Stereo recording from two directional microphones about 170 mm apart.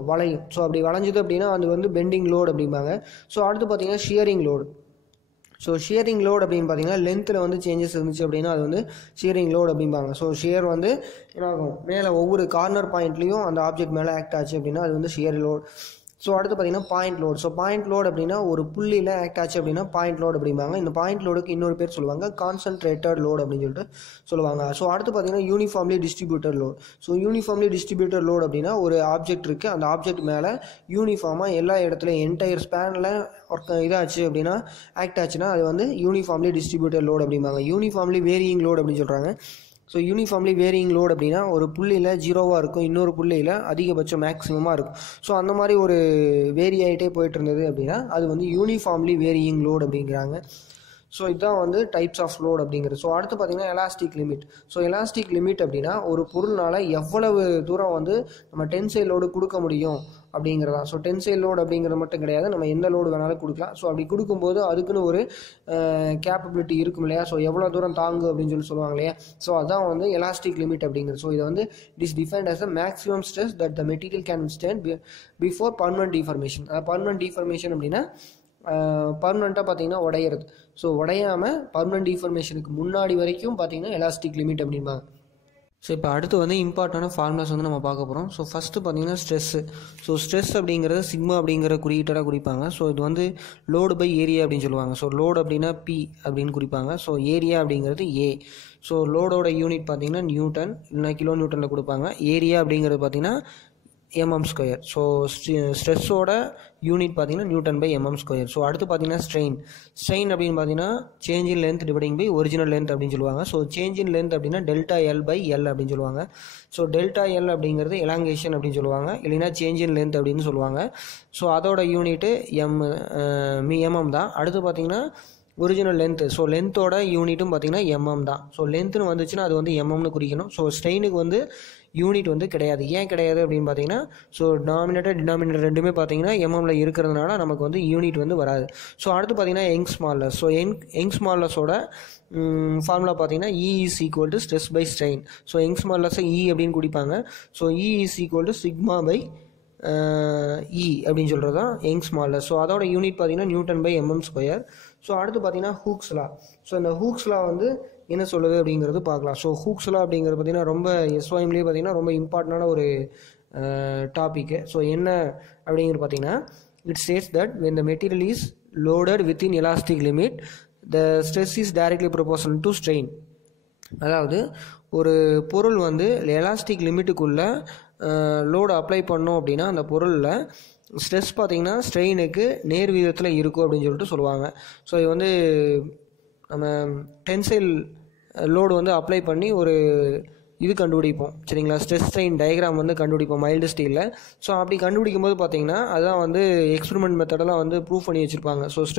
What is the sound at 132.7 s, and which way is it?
Speech, 55° left (ahead or behind).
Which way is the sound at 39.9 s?
45° left (ahead or behind).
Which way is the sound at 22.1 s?
25° left (ahead or behind).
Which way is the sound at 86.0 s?
45° left (ahead or behind).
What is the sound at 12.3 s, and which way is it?
Speech, 35° left (ahead or behind).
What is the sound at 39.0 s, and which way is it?
Speech, 55° left (ahead or behind).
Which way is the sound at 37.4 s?
50° left (ahead or behind).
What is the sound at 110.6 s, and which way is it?
Speech, 45° left (ahead or behind).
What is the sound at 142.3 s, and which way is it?
Speech, 40° left (ahead or behind).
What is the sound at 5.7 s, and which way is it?
Speech, 25° left (ahead or behind).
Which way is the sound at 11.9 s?
55° left (ahead or behind).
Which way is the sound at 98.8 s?
35° left (ahead or behind).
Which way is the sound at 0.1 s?
35° left (ahead or behind).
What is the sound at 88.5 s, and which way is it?
Speech, 30° left (ahead or behind).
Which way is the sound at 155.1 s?
55° left (ahead or behind).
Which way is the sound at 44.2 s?
45° left (ahead or behind).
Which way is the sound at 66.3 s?
25° left (ahead or behind).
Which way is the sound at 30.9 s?
20° left (ahead or behind).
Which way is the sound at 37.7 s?
30° left (ahead or behind).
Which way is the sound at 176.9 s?
50° left (ahead or behind).